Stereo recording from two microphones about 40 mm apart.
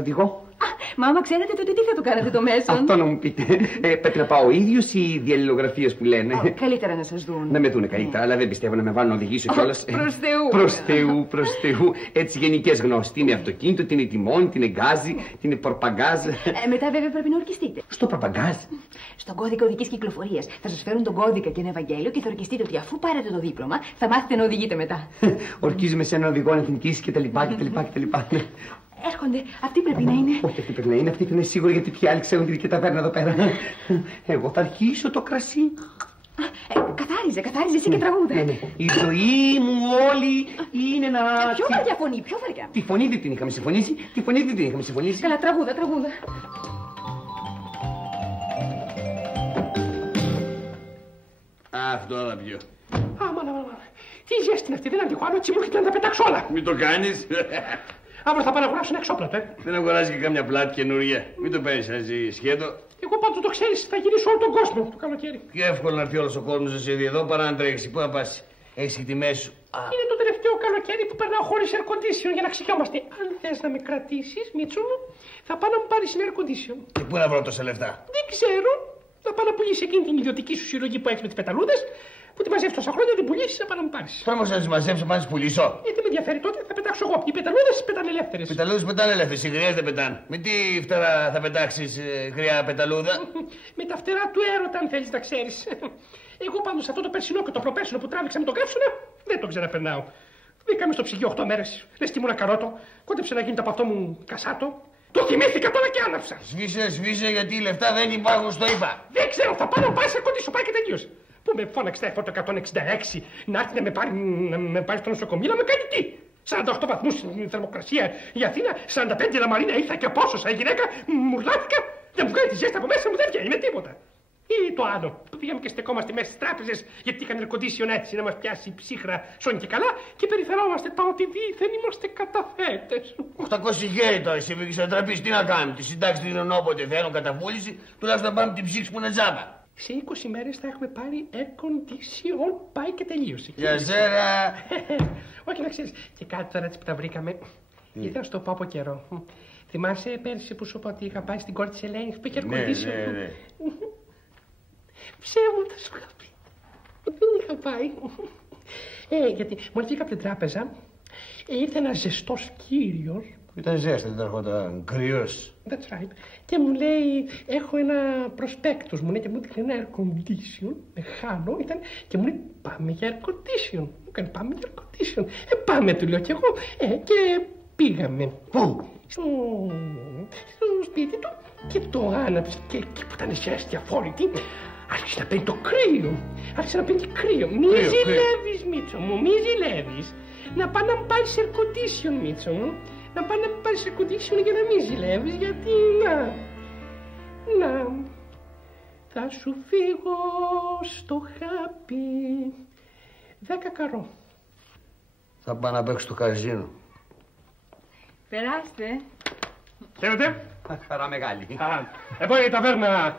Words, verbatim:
Οδηγώ. Μα άμα ξέρετε τότε τι θα το κάνετε το μέσον. Αυτό να μου πείτε. Ε, πρέπει να πάω ο ίδιος ή διαλληλογραφίες που λένε. Oh, καλύτερα να σας δουν. Να με δούνε καλύτερα, mm. αλλά δεν πιστεύω να με βάλουν να οδηγήσω κιόλας. Oh, προς Θεού. Προς Θεού, προς Θεού. Έτσι γενικές γνώσεις. Τι είναι αυτοκίνητο, τι είναι τιμόνι, τι είναι γκάζι, τι είναι προπαγκάζ. Ε, μετά βέβαια πρέπει να ορκιστείτε. Στο προπαγκάζ. Στον κώδικα οδικής κυκλοφορίας. Θα σας φέρουν τον κώδικα και ένα Ευαγγέλιο και θα ορκιστείτε ότι αφού πάρετε το δίπλωμα θα μάθετε να οδηγείτε μετά. Ορκίζουμε σε έναν οδηγό εθνικής κτλ. Έρχονται. Αυτή πρέπει να είναι. Όχι, αυτή πρέπει να είναι. Αυτή είναι σίγουρη γιατί ποιοι άλλοι ξέρουν τη δική ταβέρνα εδώ πέρα. Εγώ θα αρχίσω το κρασί. Ε, καθάριζε, καθάριζε εσύ και τραγούδα. Ναι, ναι. Η ζωή μου όλη είναι να. Πιο βαριά φωνή, πιο βαριά. Τη φωνή δεν την είχαμε συμφωνήσει. Τη φωνή δεν την είχαμε συμφωνήσει. Καλά, τραγούδα, τραγούδα. Αυτό θα πιω. Άμα, άμα, άμα. Τι ζέστη είναι αυτή, δεν αντιχώ. Άλλο έτσι μου έρχεται να τα πετάξω όλα. Μην το κάνεις. Αύριο θα πάω να αγοράσω ένα εξώπλατο, ε. Δεν αγοράζει και κάμια πλάτη καινούρια. Μην το παίρνεις έτσι σχέτο. Εγώ πάντως το ξέρεις, θα γυρίσω όλο τον κόσμο το καλοκαίρι. Πιο εύκολο να έρθει όλος ο κόσμος να σε δει εδώ παρά να τρέξει. Πού να πας, έχεις και τιμές σου. Είναι το τελευταίο καλοκαίρι που περνάω χωρίς air condition για να ξεχιόμαστε. Αν θες να με κρατήσεις, Μίτσο μου, θα πάω να μου πάρεις ένα air condition. Και πού να βρω τόσα λεφτά. Δεν ξέρω. Να πάω να πουλήσεις εκείνη την ιδιωτική σου συλλογή που έχεις με τις πεταλούδες. Που τη μαζεύεις τόσα χρόνια, την πουλήσεις, θα πάω να μου πάρεις. Πώς να τις μαζέψω, να τις πουλήσω. Γιατί με ενδιαφέρει τότε, θα πετάξω εγώ. Οι πεταλούδες πετάνε ελεύθερες. Οι πεταλούδες πετάνε ελεύθερες, οι γριές δεν πετάνε. Με τι φτερά θα πετάξεις ε, γριά πεταλούδα. Με τα φτερά του έρωτα, αν θέλεις να ξέρεις. Εγώ πάντως αυτό το περσινό και το προπέρσινο που τράβηξα με τον καύσωνα, δεν το ξαναπερνάω. Μπήκαμε στο ψυγείο οκτώ μέρες. Λες τι ήμουν καρότο, κόντεψε να γίνεται από αυτό μου κασάτο. Το θυμήθηκα τώρα και άναψα. Σβήσε, σβήσε γιατί οι λεφτά δεν υπάρχουν, στο είπα. Δεν ξέρω, θα πάω να πάει σε κοντήσου, πάει και τελείωσε. Που με φώναξε τα εκατόν εξήντα έξι να έρθει να με πάρει, να με πάρει στο νοσοκομείο να με κάνει τι. σαράντα οκτώ βαθμούς στην θερμοκρασία η Αθήνα, σαράντα πέντε η Λαμαρίνα ήρθα και πόσο σαν γυναίκα μουρλάθηκα. Δεν μου βγάζει τη ζέστα από μέσα μου, δεν βγαίνει με τίποτα. Ή το άλλο, που πήγαμε και στεκόμαστε μέσα στις τράπεζες γιατί είχαν air condition έτσι να μας πιάσει η ψύχρα σώνει και καλά και περιφερόμαστε τα ότι δίθεν είμαστε καταθέτες. οκτακόσιες χέρι τώρα εσύ βγήκες να τραπείς, τι να κάνουμε, τη συντάξη δίνουν όποτε θέλουν καταβούληση, τουλάχιστον να πάμε την ψήξη που είναι τζάμπα. Σε είκοσι μέρες θα έχουμε πάρει air condition, πάει και τελείωσε. Γεια σέρα. Όχι να ξέρεις, και κάτι τώρα έτσι που τα βρήκαμε, ήθελα να σου το πω από καιρό. Θυμάσαι πέρσι που σου είπα ότι είχα πάει στην κόρη της Ελένης που είχε air condition. Ναι, ναι, ναι. Ψέματα σου είχα πει. Δεν είχα πάει. Ε, γιατί μόλις βγήκα από την τράπεζα, ήρθε ένας ζεστός κύριος. Ήταν ζέστα, δεν έρχονταν κρύος. That's right. Και μου λέει, έχω ένα προσπέκτος, μου λέει, και μου έδειξε ένα air condition, με χάνω, ήταν, και μου λέει, πάμε για air condition. Μου έκανε, πάμε για air condition. Ε, πάμε, του λέω κι εγώ, ε, και πήγαμε. Πού? Στο, στο σπίτι του και το άναψε και εκεί που ήταν ζέστη αφόρητη, άρχισε να παίρνει το κρύο. Άρχισε να παίρνει κρύο. Μη ζηλεύεις, Μίτσο μου, μη ζηλεύεις. Να πάει να μου πάρεις air condition, Μίτσο μου. Να πάει να μου πάρεις air condition για να μην ζηλεύεις, γιατί να, να, θα σου φύγω στο χάπι. Δέκα καρό. Θα πάω να παίξω στο καζίνο. Περάστε. Χαίρετε. Χαρά μεγάλη. Α, εδώ είναι η ταβέρνα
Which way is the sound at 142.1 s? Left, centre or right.
Left.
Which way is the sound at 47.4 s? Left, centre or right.
Left.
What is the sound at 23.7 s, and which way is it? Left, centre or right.
Speech, left.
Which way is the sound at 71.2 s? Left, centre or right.
Left.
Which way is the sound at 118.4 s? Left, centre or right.
Left.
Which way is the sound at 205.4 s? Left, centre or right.
Left.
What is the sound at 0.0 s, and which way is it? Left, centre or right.
Speech, left.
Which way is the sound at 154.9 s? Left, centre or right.
Left.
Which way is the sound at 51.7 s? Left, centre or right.
Left.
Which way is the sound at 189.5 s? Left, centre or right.
Left.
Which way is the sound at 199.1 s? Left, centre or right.
Left.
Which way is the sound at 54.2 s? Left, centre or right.
Left.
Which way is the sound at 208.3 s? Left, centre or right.
Left.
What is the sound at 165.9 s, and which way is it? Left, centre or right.
Speech, left.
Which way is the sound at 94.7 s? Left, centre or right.
Left.